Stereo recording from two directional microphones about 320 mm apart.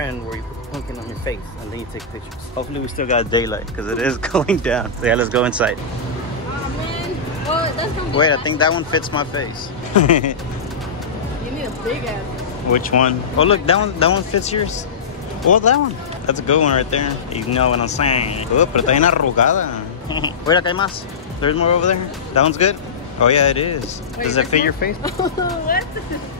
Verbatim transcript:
and where you put the pumpkin on your face and then you take pictures. Hopefully we still got daylight because it is going down. So yeah, let's go inside. Oh man, well, that's gonna be wait, I think that one fits my face. You need a big ass. Which one? Oh look, that one, that one fits yours. Oh, that one. That's a good one right there. You know what I'm saying. Oh, pero está bien arrugada. Wait, acá hay más. There's more over there. That one's good. Oh yeah, it is. Wait, does it fit your face? What?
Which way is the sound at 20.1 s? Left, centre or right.
Centre.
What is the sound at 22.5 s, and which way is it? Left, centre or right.
Speech, centre.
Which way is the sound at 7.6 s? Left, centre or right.
Centre.